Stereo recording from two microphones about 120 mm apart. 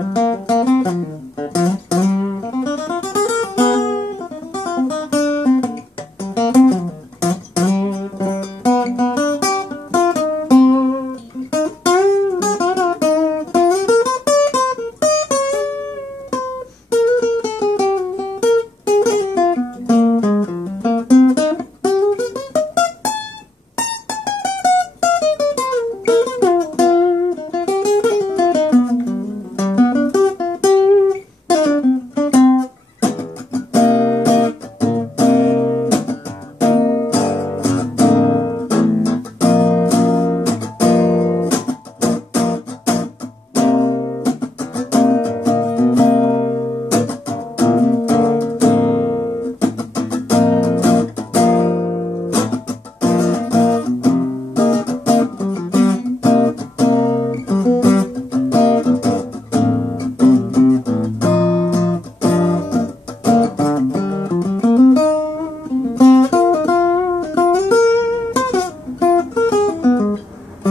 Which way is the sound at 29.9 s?
40° left (ahead or behind).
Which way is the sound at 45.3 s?
25° left (ahead or behind).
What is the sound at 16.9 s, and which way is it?
Music, 15° left (ahead or behind).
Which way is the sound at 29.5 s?
15° left (ahead or behind).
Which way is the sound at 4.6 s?
15° left (ahead or behind).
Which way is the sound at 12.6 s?
20° left (ahead or behind).